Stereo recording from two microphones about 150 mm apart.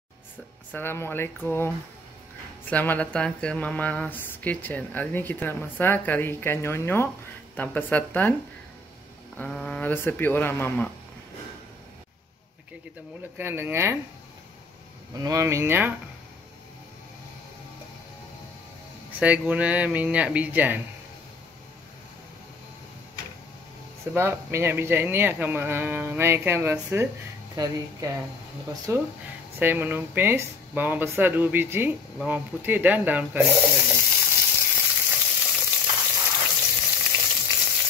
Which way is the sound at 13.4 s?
15° right (ahead or behind).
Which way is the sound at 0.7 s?
15° left (ahead or behind).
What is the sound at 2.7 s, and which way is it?
Speech, 10° left (ahead or behind).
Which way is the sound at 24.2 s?
15° right (ahead or behind).